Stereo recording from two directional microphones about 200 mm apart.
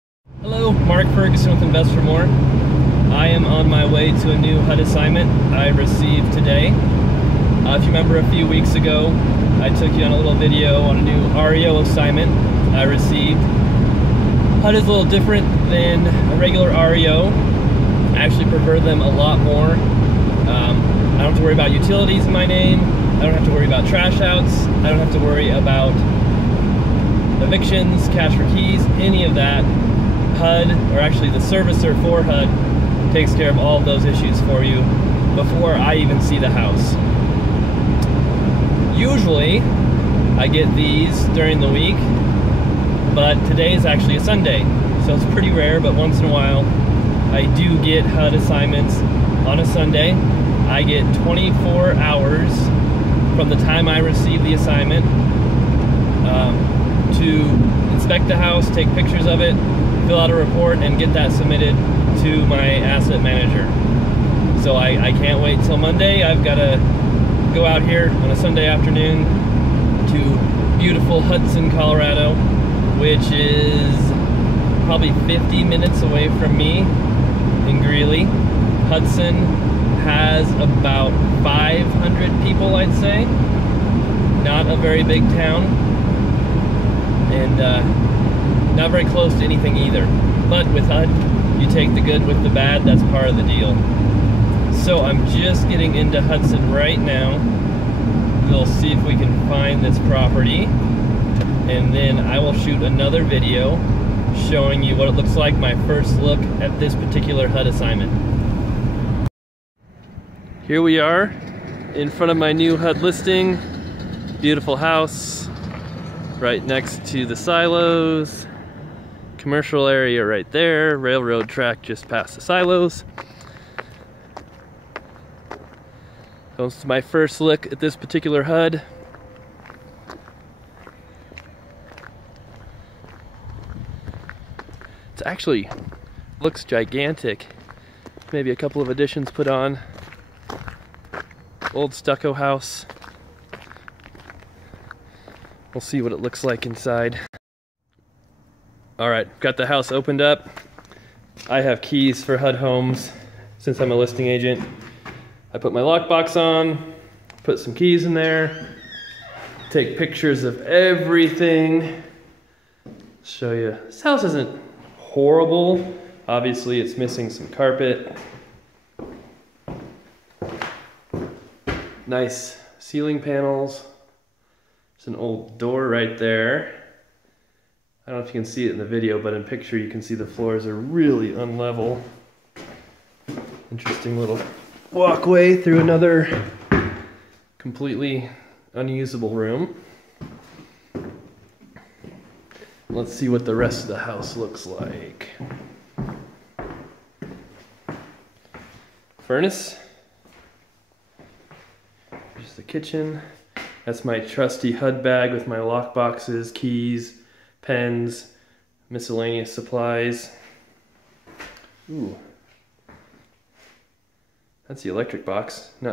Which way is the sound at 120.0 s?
5° left (ahead or behind).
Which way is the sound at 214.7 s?
Centre (ahead or behind).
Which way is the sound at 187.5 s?
Centre (ahead or behind).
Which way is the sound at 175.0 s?
5° right (ahead or behind).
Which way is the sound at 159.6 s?
10° right (ahead or behind).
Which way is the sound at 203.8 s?
5° right (ahead or behind).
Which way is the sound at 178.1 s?
5° right (ahead or behind).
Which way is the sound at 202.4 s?
Centre (ahead or behind).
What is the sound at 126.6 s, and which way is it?
Speech, centre (ahead or behind).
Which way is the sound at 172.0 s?
5° right (ahead or behind).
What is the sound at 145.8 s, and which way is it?
Speech, centre (ahead or behind).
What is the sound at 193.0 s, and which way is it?
Speech, 5° right (ahead or behind).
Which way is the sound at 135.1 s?
Centre (ahead or behind).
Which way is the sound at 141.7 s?
5° left (ahead or behind).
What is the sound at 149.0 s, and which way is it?
Speech, centre (ahead or behind).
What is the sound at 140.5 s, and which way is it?
Walk, 15° right (ahead or behind).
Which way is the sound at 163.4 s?
5° right (ahead or behind).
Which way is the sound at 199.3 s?
Centre (ahead or behind).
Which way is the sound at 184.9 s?
Centre (ahead or behind).